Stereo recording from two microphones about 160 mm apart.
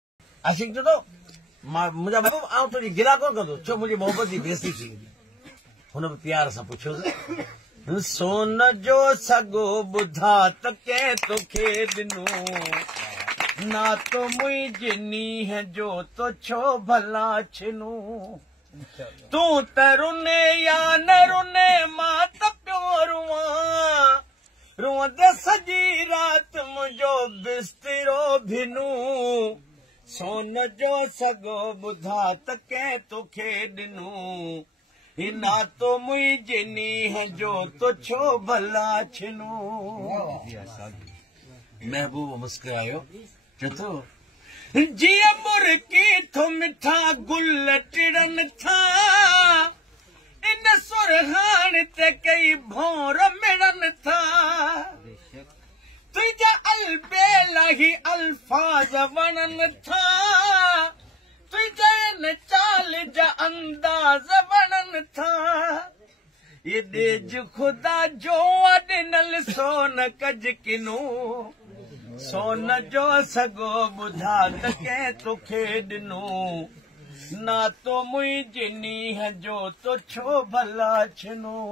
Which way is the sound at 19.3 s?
Centre (ahead or behind).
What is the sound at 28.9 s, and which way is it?
Mantra, centre (ahead or behind).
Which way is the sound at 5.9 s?
Centre (ahead or behind).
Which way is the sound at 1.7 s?
Centre (ahead or behind).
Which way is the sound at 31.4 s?
Centre (ahead or behind).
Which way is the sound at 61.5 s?
Centre (ahead or behind).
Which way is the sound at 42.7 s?
Centre (ahead or behind).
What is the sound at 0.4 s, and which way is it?
Speech, centre (ahead or behind).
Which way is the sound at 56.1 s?
Centre (ahead or behind).